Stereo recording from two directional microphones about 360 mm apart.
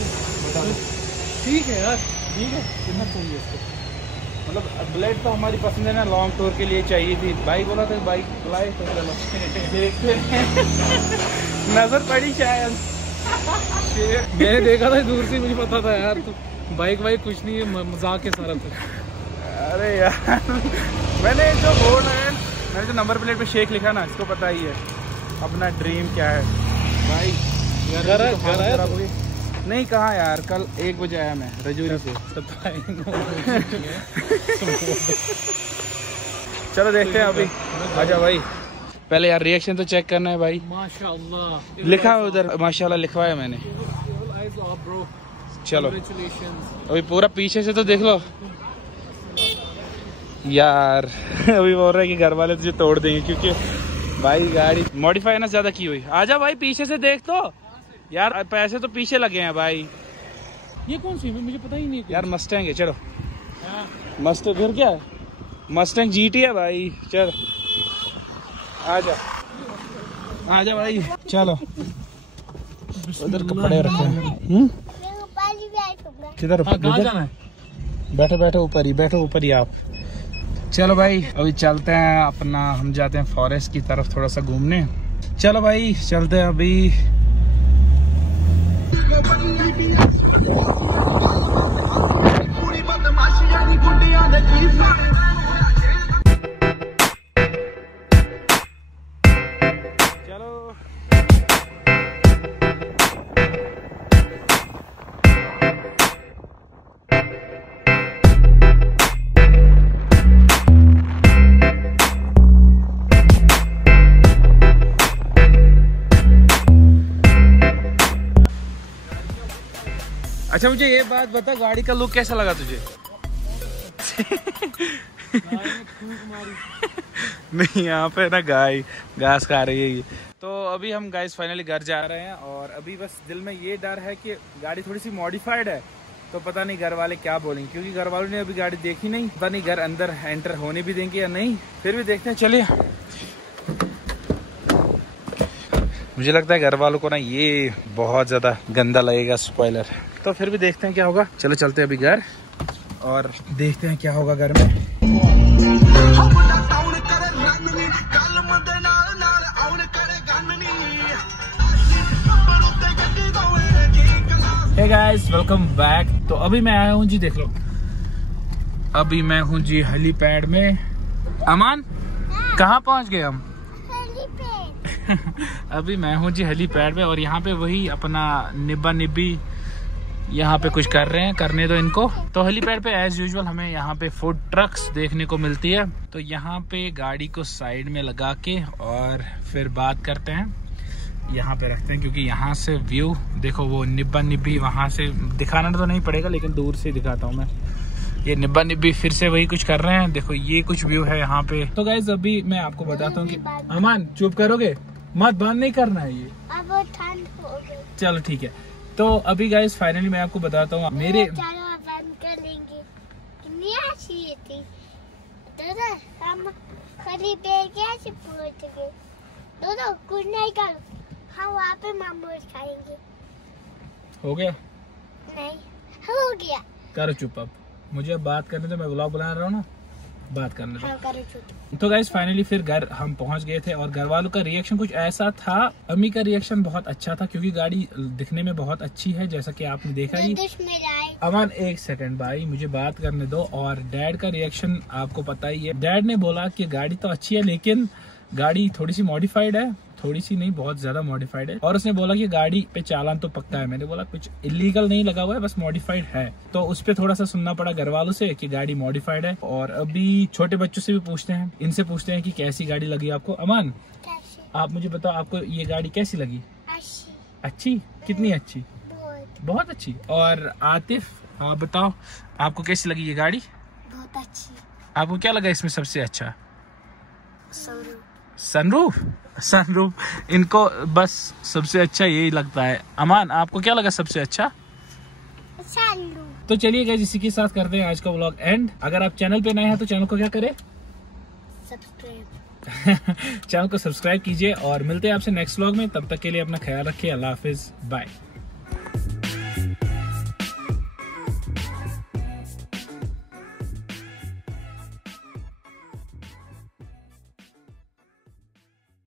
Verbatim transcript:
ठीक है यार, ठीक है, कितना चाहिए इसको? मतलब बुलेट तो हमारी पसंद है ना, लॉन्ग टूर के लिए चाहिए थी। बाइक बोला था बाइक बुलाए तो चलो देखते हैं। नजर पड़ी शायद, मैंने देखा था दूर से, मुझे पता था यार तू बाइक वाइक कुछ नहीं है, मजाक है सारा कुछ। अरे यार मैंने जो बोर्ड है, मैंने जो नंबर प्लेट पे शेख लिखा ना, इसको पता ही है अपना ड्रीम क्या है भाई। घर है, घर है नहीं कहाँ यार, कल एक बजे आया मैं रजौरी से। चलो देखते हैं अभी, आजा भाई। पहले यार रिएक्शन तो चेक करना है भाई। माशाल्लाह लिखा है उधर, माशाल्लाह लिखवाया मैंने। चलो अभी पूरा पीछे से तो देख लो यार। अभी बोल रहे हैं कि घर वाले तुझे तोड़ देंगे, क्योंकि भाई गाड़ी मॉडिफाई ना ज्यादा की हुई। आजा भाई पीछे से देख तो यार, पैसे तो पीछे लगे हैं भाई। ये कौन सी है मुझे पता ही नहीं यार। मस्टैंग है, चलो मस्टैंग। फिर क्या है, मस्टैंग जीटी है भाई। चल आजा आजा भाई, चलो उधर कपड़े रखे हैं। किधर जाना है? बैठो बैठो ऊपर ही, बैठो ऊपर ही आप। चलो भाई अभी चलते हैं अपना, हम जाते हैं फॉरेस्ट की तरफ थोड़ा सा घूमने। चलो भाई चलते हैं अभी। अच्छा मुझे ये बात बता, गाड़ी का लुक कैसा लगा तुझे? नहीं यहाँ पे ना गाय घास खा रही है ये। तो अभी हम गाइस फाइनली घर जा रहे हैं, और अभी बस दिल में ये डर है कि गाड़ी थोड़ी सी मॉडिफाइड है, तो पता नहीं घर वाले क्या बोलेंगे, क्योंकि घर वालों ने अभी गाड़ी देखी नहीं। पता नहीं घर अंदर एंटर होने भी देंगे या नहीं, फिर भी देखते हैं। चलिए मुझे लगता है घर वालों को ना ये बहुत ज्यादा गंदा लगेगा स्पॉइलर, तो फिर भी देखते हैं क्या होगा। चलो चलते हैं अभी घर और देखते हैं क्या होगा घर में। Hey guys welcome back. तो अभी मैं आया हूँ जी, देख लो अभी मैं हूँ जी हेलीपैड में। अमान कहाँ पहुँच गए हम? हेलीपैड। अभी मैं हूँ जी हेलीपैड पे, और यहाँ पे वही अपना निब्बा निब्बी यहाँ पे कुछ कर रहे हैं, करने दो इनको। तो हेलीपैड पे एज यूजुअल हमें यहाँ पे फूड ट्रक्स देखने को मिलती है। तो यहाँ पे गाड़ी को साइड में लगा के और फिर बात करते हैं, यहाँ पे रखते हैं, क्योंकि यहाँ से व्यू देखो, वो निब्बा निब्बी वहाँ से दिखाना तो नहीं पड़ेगा लेकिन दूर से दिखाता हूँ मैं। ये निब्बा निब्बी फिर से वही कुछ कर रहे हैं, देखो ये कुछ व्यू है यहाँ पे। तो गाइस अभी मैं आपको बताता हूँ कि अमान चुप करोगे मत, बंद नहीं करना है ये, अब ठंड हो गई। चलो ठीक है। तो अभी गाइस फाइनली मैं आपको बताता हूँ मेरे बंद कर लेंगे। थी तो हम कैसे पहुंच गए, तो कुछ नहीं करो, हम वहाँ पे मोमोज खाएंगे। हो गया? नहीं हो गया। करो चुप, अब मुझे अब बात करने दो, मैं व्लॉग बना रहा हूँ ना, बात करने दो। हाँ, करो चुप। तो गाइस फाइनली फिर घर हम पहुंच गए थे, और घर वालों का रिएक्शन कुछ ऐसा था। अम्मी का रिएक्शन बहुत अच्छा था, क्योंकि गाड़ी दिखने में बहुत अच्छी है जैसा कि आपने देखा ही। अमन एक सेकंड भाई, मुझे बात करने दो। और डैड का रिएक्शन आपको पता ही है। डैड ने बोला कि गाड़ी तो अच्छी है लेकिन गाड़ी थोड़ी सी मॉडिफाइड है, थोड़ी सी नहीं बहुत ज्यादा मॉडिफाइड है। और उसने बोला कि गाड़ी पे चालान तो पक्का है। मैंने बोला कुछ इलीगल नहीं लगा हुआ है, बस मॉडिफाइड है। तो उस पे थोड़ा सा सुनना पड़ा घर वालों से कि गाड़ी मॉडिफाइड है। और अभी छोटे बच्चों से भी पूछते हैं, इनसे पूछते हैं कि कैसी गाड़ी लगी आपको। अमान आप मुझे बताओ, आपको ये गाड़ी कैसी लगी? अच्छी। अच्छी? कितनी अच्छी? बहुत, बहुत अच्छी। और आतिफ आप बताओ, आपको कैसी लगी ये गाड़ी? बहुत अच्छी। आपको क्या लगा इसमें सबसे अच्छा? सनरूफ। सनरूफ इनको बस सबसे अच्छा यही लगता है। अमान आपको क्या लगा सबसे अच्छा? सनरूफ। तो चलिए गाइस इसी के साथ करते हैं आज का व्लॉग एंड। अगर आप चैनल पे नए हैं तो चैनल को क्या करें? सब्सक्राइब। चैनल को सब्सक्राइब कीजिए, और मिलते हैं आपसे नेक्स्ट व्लॉग में। तब तक के लिए अपना ख्याल रखिए। अल्लाह हाफिज, बाय।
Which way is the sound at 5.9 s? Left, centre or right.
Centre.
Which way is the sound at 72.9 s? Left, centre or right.
Centre.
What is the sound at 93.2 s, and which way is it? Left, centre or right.
Music, centre.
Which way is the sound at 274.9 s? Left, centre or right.
Centre.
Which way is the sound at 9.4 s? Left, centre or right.
Centre.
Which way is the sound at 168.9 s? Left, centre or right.
Centre.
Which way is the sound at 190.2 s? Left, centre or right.
Centre.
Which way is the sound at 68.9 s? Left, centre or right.
Centre.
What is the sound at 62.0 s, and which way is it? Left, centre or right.
Speech, centre.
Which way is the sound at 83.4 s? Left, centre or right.
Centre.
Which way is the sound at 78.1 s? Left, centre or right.
Centre.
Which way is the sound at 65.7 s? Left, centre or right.
Centre.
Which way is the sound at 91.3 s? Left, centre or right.
Centre.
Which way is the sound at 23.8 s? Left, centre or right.
Centre.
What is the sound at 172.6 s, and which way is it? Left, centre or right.
Speech, centre.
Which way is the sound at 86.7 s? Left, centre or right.
Left.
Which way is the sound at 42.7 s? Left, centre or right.
Centre.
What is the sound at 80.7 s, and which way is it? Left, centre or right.
Speech, centre.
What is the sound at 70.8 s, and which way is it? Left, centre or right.
Speech, centre.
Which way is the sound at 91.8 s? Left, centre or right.
Centre.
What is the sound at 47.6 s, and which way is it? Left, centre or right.
Speech, centre.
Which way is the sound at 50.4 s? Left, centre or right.
Centre.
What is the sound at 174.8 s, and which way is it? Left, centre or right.
Speech, centre.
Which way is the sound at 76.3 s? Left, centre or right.
Centre.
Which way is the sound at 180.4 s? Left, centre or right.
Centre.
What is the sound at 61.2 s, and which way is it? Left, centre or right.
Speech, centre.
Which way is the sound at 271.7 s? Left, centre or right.
Centre.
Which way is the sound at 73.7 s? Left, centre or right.
Centre.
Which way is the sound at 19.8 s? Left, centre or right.
Centre.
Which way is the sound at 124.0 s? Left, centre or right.
Centre.